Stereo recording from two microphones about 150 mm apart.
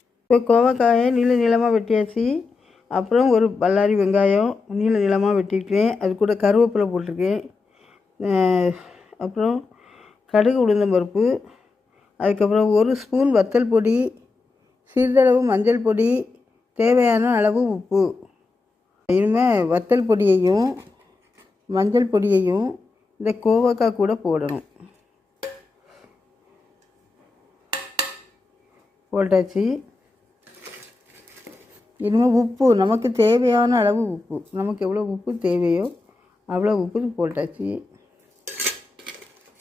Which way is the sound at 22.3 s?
10° right (ahead or behind).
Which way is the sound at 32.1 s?
20° right (ahead or behind).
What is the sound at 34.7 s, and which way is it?
Speech, 5° right (ahead or behind).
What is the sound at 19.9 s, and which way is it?
A woman's voice, 20° right (ahead or behind).